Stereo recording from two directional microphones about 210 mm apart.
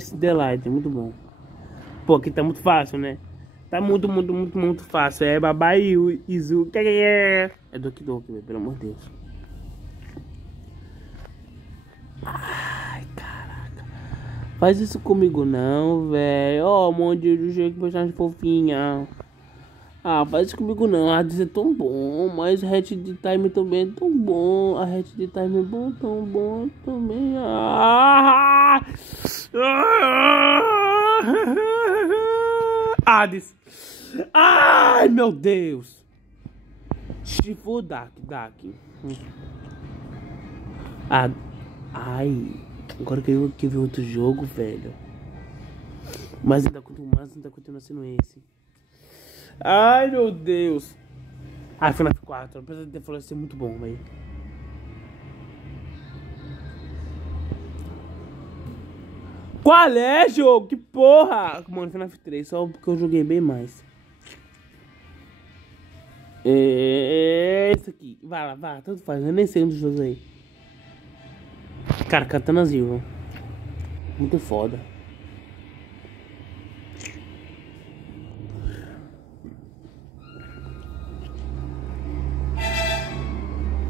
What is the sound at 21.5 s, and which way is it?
Speech, 25° left (ahead or behind).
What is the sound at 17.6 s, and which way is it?
Speech, 20° left (ahead or behind).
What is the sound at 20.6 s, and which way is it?
Speech, 25° left (ahead or behind).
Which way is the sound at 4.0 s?
15° left (ahead or behind).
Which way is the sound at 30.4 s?
10° left (ahead or behind).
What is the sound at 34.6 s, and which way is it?
Speech, 10° left (ahead or behind).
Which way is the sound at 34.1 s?
25° left (ahead or behind).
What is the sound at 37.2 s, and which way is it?
Speech, 10° right (ahead or behind).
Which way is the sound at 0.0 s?
10° right (ahead or behind).